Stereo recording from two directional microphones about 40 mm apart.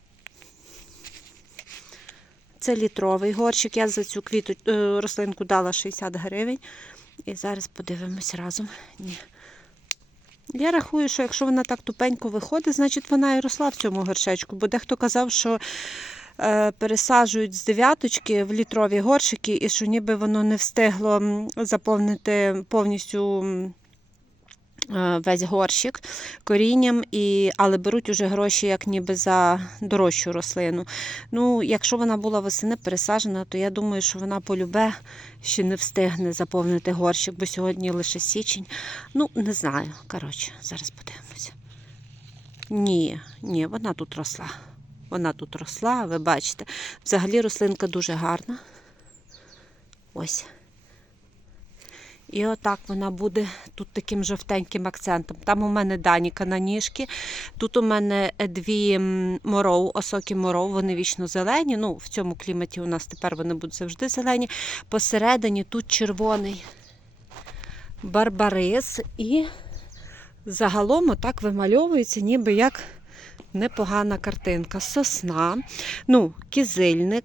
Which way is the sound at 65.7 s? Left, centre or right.
Left.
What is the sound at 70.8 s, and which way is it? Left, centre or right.
Speech, centre.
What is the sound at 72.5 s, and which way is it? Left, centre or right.
Speech, right.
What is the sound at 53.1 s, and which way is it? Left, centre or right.
Speech, centre.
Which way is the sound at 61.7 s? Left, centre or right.
Left.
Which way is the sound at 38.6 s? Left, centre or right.
Centre.